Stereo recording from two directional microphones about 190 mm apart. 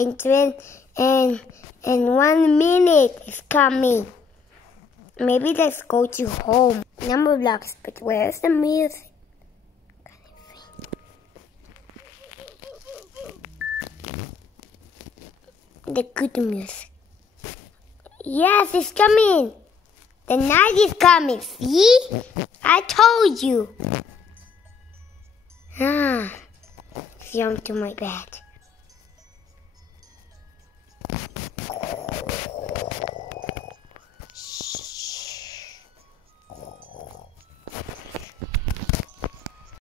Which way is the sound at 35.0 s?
20° left (ahead or behind).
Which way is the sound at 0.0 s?
10° left (ahead or behind).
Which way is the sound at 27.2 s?
15° left (ahead or behind).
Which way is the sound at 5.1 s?
10° left (ahead or behind).